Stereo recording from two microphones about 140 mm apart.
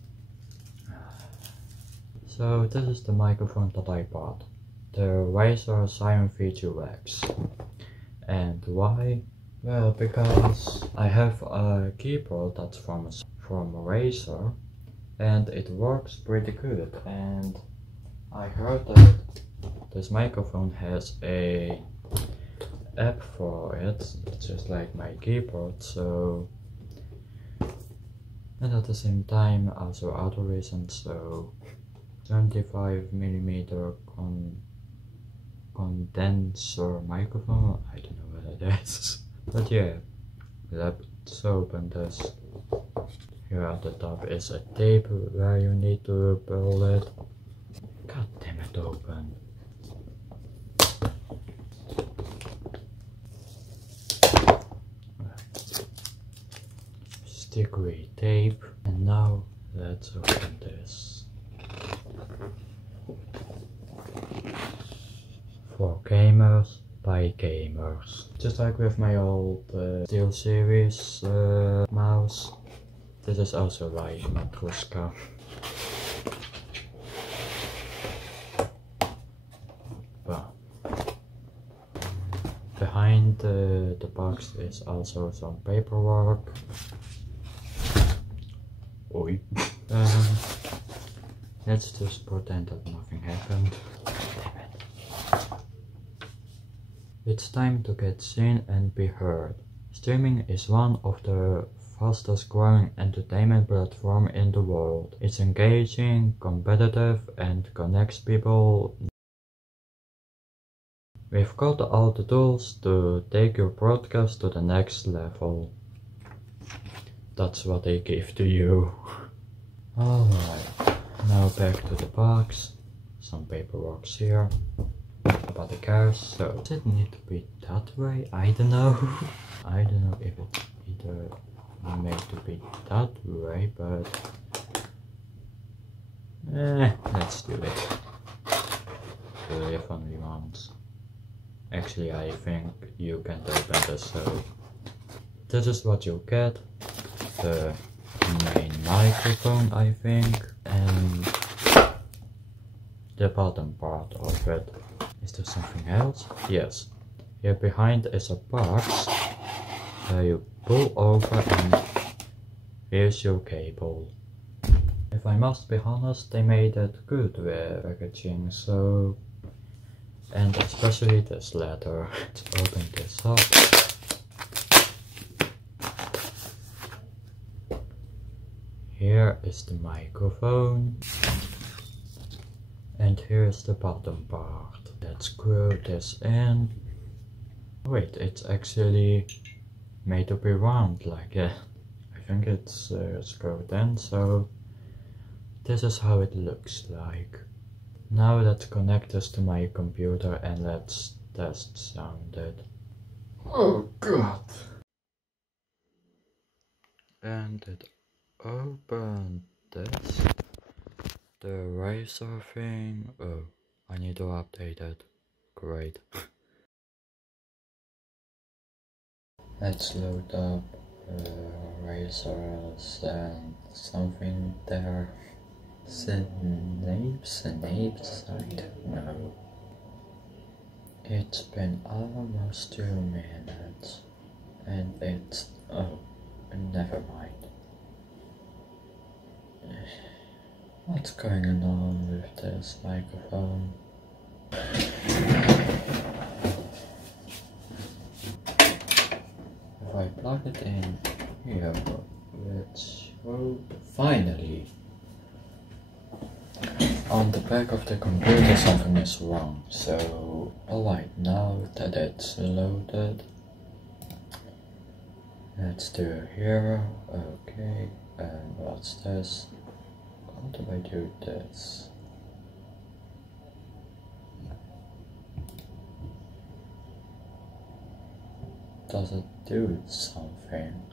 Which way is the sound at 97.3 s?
5° right (ahead or behind).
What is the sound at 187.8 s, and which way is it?
Speech, 5° right (ahead or behind).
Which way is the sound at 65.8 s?
10° right (ahead or behind).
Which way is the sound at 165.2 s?
10° right (ahead or behind).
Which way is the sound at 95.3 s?
20° right (ahead or behind).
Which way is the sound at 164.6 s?
15° right (ahead or behind).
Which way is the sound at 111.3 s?
5° right (ahead or behind).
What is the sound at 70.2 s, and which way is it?
Speech, centre (ahead or behind).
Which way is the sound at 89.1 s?
Centre (ahead or behind).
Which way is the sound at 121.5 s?
15° right (ahead or behind).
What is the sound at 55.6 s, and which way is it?
Scissors, 25° left (ahead or behind).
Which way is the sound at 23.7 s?
5° left (ahead or behind).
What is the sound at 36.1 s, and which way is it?
Speech, 5° right (ahead or behind).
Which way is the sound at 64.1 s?
5° right (ahead or behind).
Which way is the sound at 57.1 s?
5° right (ahead or behind).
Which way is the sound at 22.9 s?
5° left (ahead or behind).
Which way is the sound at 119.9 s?
35° right (ahead or behind).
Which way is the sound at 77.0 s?
5° right (ahead or behind).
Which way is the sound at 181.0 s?
15° right (ahead or behind).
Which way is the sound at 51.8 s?
5° right (ahead or behind).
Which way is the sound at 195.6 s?
5° right (ahead or behind).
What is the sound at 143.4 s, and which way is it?
Speech, 25° right (ahead or behind).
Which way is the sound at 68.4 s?
5° left (ahead or behind).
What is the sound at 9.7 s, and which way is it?
Speech, 5° left (ahead or behind).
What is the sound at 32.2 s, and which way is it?
Speech, centre (ahead or behind).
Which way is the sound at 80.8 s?
Centre (ahead or behind).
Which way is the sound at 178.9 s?
5° right (ahead or behind).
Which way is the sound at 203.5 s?
5° right (ahead or behind).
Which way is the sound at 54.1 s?
5° left (ahead or behind).